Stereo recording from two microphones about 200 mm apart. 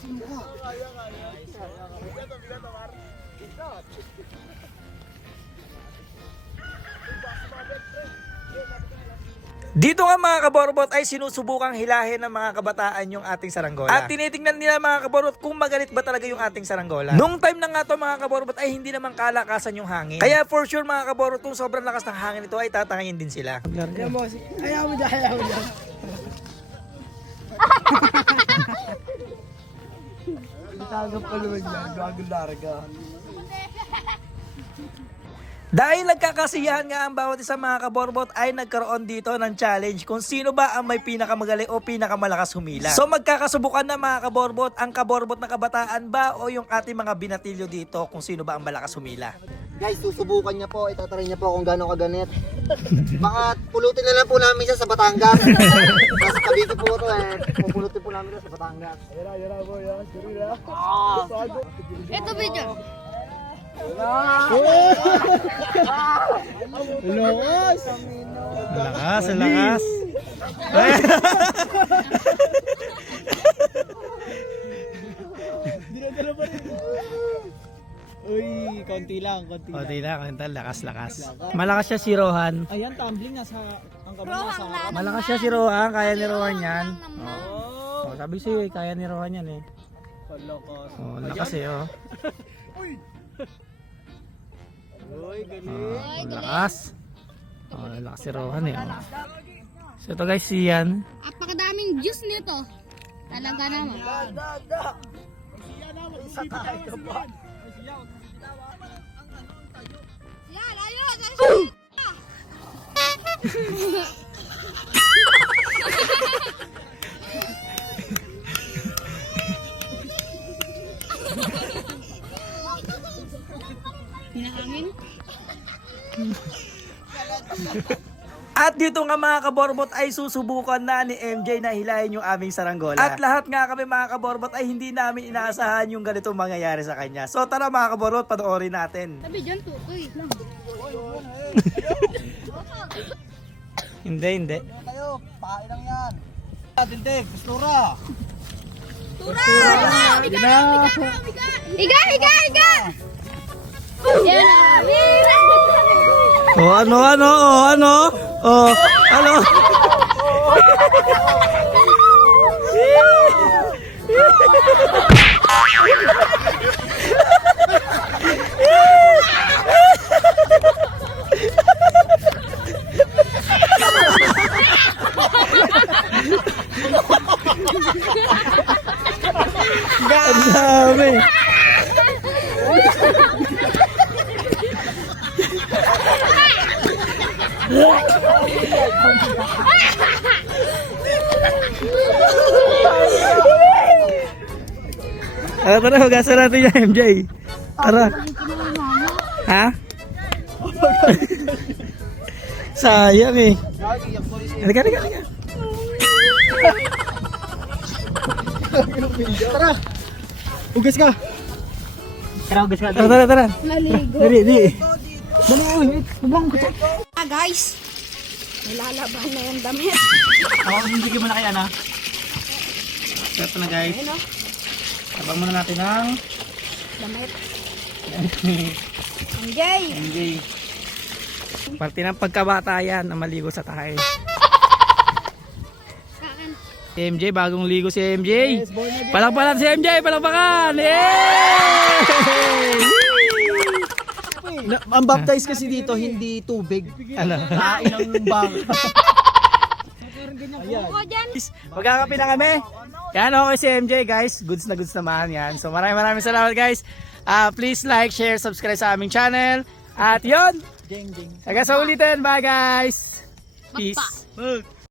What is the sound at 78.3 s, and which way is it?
Speech, 45° left (ahead or behind).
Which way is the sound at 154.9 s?
50° right (ahead or behind).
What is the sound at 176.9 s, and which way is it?
Speech, 30° right (ahead or behind).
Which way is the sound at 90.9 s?
Centre (ahead or behind).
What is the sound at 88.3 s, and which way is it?
Speech, 10° right (ahead or behind).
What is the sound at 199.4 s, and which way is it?
Speech, 10° right (ahead or behind).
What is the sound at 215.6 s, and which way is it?
A woman's voice, 15° right (ahead or behind).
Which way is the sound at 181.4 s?
50° left (ahead or behind).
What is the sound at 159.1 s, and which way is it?
Fowl, centre (ahead or behind).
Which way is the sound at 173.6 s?
5° right (ahead or behind).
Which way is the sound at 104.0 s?
35° left (ahead or behind).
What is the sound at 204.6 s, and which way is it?
Speech, 15° right (ahead or behind).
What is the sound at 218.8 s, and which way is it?
Speech, 15° right (ahead or behind).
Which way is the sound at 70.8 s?
5° left (ahead or behind).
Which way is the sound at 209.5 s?
20° right (ahead or behind).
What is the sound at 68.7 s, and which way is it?
Speech, 5° left (ahead or behind).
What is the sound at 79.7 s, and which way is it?
Speech, 5° left (ahead or behind).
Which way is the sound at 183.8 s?
45° left (ahead or behind).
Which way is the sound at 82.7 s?
35° left (ahead or behind).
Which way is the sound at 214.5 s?
30° right (ahead or behind).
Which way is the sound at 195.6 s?
10° right (ahead or behind).